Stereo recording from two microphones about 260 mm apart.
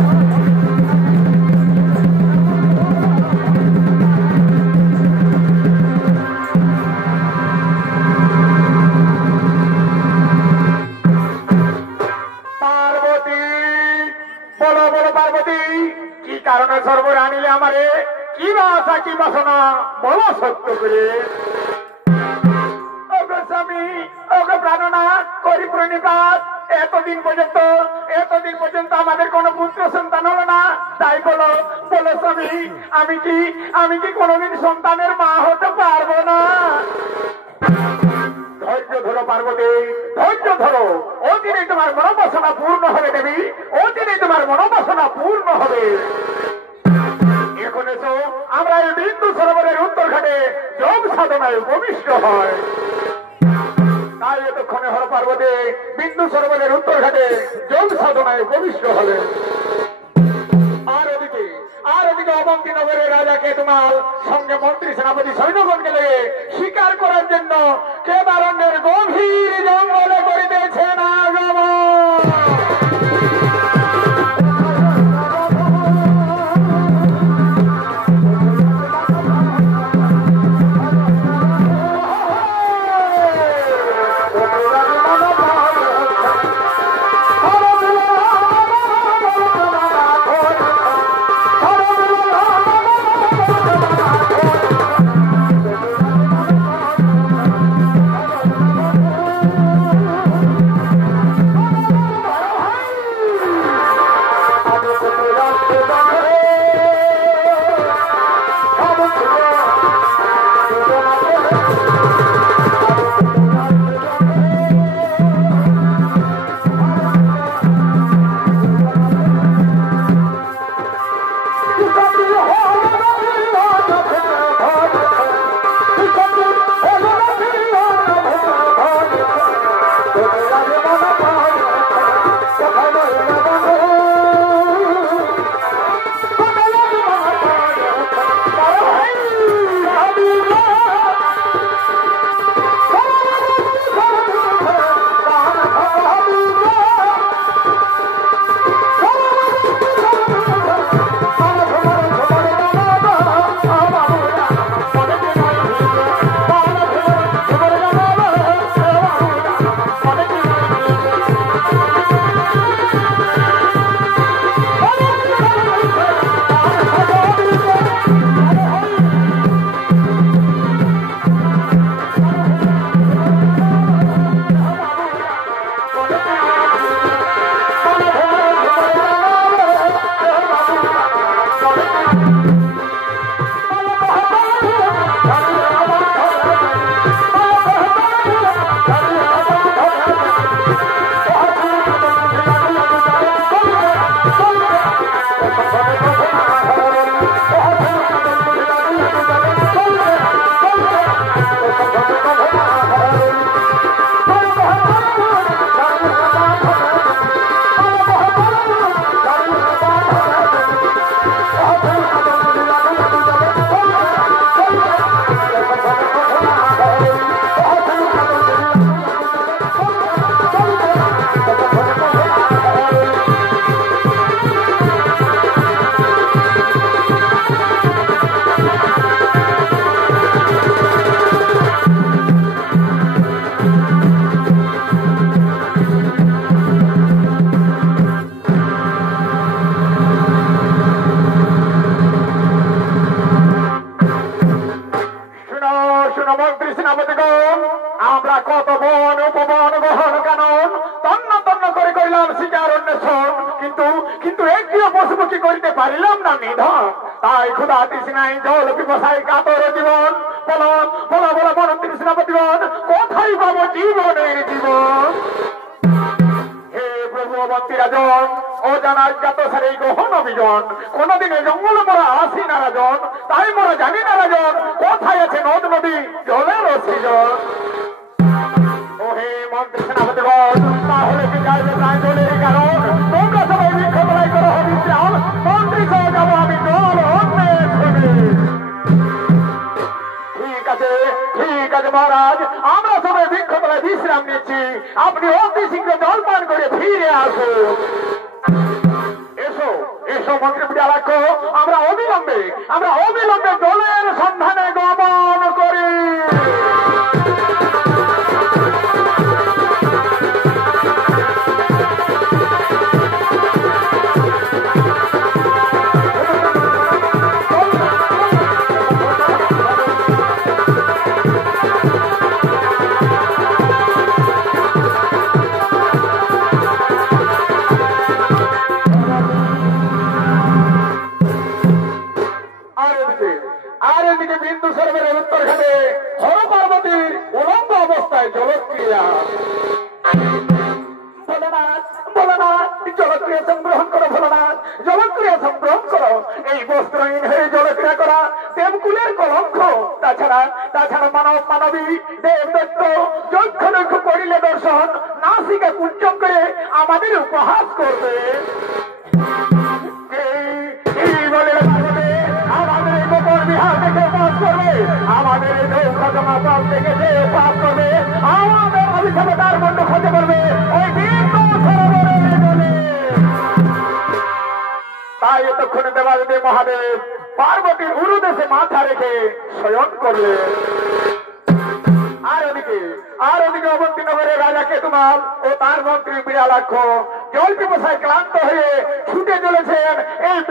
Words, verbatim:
জল পিপাসায় ক্লান্ত হয়ে ছুটে চলেছেন এই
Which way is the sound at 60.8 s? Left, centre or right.
Right.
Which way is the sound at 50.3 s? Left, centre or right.
Centre.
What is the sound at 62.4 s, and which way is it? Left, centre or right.
Speech, right.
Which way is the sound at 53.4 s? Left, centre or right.
Right.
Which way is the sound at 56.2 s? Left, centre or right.
Centre.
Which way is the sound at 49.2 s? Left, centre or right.
Centre.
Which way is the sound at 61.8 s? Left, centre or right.
Right.